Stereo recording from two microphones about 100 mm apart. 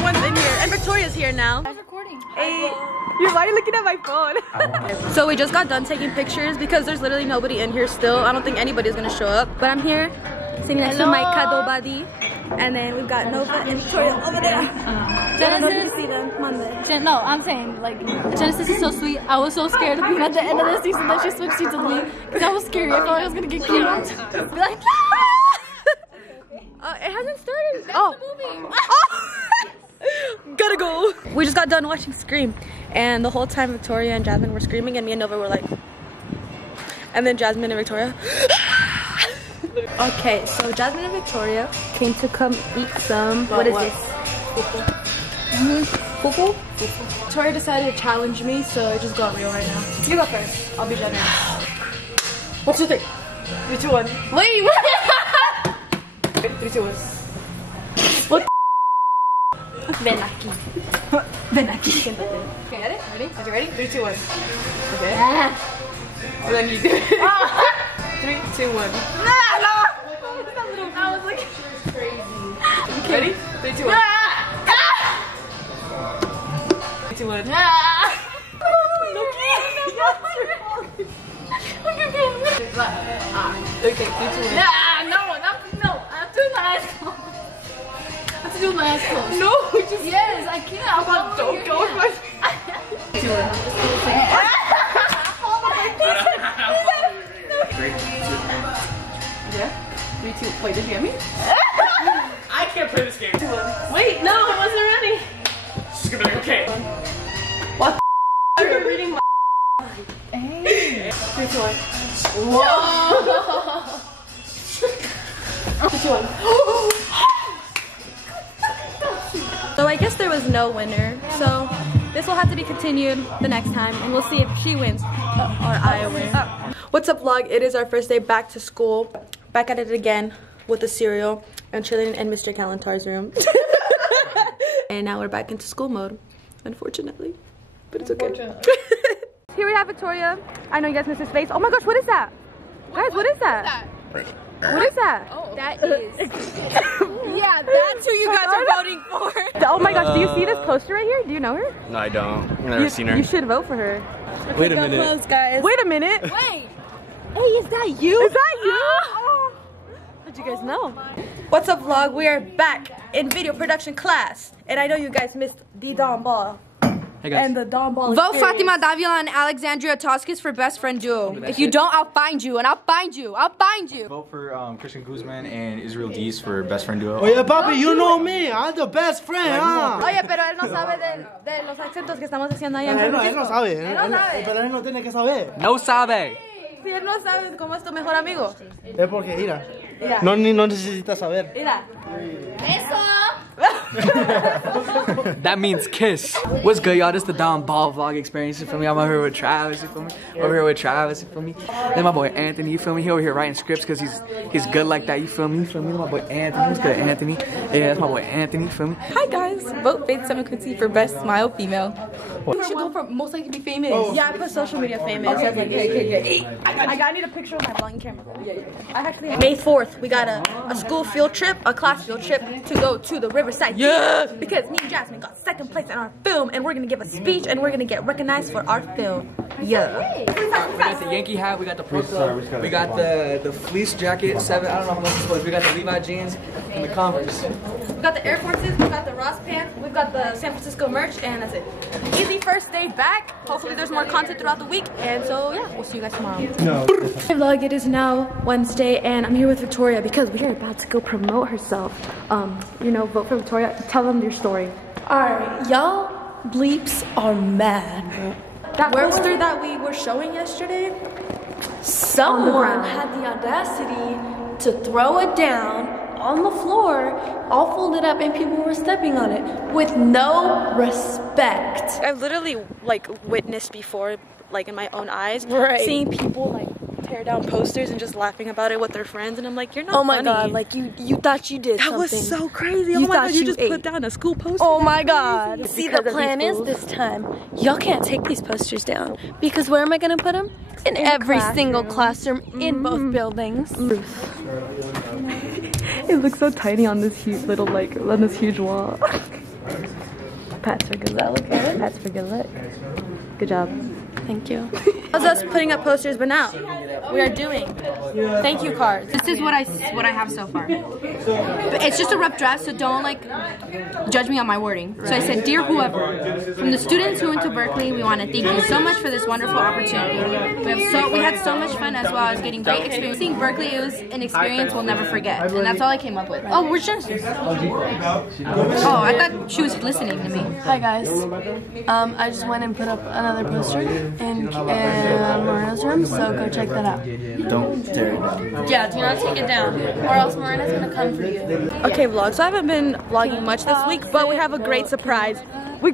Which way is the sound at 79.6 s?
20° right (ahead or behind).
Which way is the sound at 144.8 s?
15° right (ahead or behind).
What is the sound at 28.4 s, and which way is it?
Speech, 20° left (ahead or behind).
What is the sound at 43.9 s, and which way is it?
Music, 20° right (ahead or behind).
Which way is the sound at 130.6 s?
Centre (ahead or behind).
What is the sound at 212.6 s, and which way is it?
Speech, 25° right (ahead or behind).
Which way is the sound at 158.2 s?
20° right (ahead or behind).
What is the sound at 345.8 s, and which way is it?
Speech, 20° left (ahead or behind).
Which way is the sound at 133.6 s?
20° right (ahead or behind).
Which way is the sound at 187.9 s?
15° right (ahead or behind).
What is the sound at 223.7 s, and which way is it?
Speech, 5° left (ahead or behind).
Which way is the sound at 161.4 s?
10° right (ahead or behind).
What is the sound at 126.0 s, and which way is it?
A woman's voice, 20° left (ahead or behind).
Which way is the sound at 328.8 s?
10° left (ahead or behind).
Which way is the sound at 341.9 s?
10° right (ahead or behind).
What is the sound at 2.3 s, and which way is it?
A woman's voice, 20° right (ahead or behind).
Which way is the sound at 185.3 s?
15° left (ahead or behind).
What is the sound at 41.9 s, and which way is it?
Speech, 20° right (ahead or behind).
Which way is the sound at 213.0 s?
15° right (ahead or behind).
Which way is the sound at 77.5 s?
15° right (ahead or behind).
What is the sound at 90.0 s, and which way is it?
A woman's voice, 15° right (ahead or behind).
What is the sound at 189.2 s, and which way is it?
Speech, 15° left (ahead or behind).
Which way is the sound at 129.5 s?
5° left (ahead or behind).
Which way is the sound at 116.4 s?
20° left (ahead or behind).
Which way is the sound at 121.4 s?
20° left (ahead or behind).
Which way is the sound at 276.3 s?
20° right (ahead or behind).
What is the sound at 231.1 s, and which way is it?
A man's voice, 15° right (ahead or behind).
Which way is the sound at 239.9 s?
15° right (ahead or behind).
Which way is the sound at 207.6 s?
20° right (ahead or behind).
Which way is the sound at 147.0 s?
25° right (ahead or behind).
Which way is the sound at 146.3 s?
15° left (ahead or behind).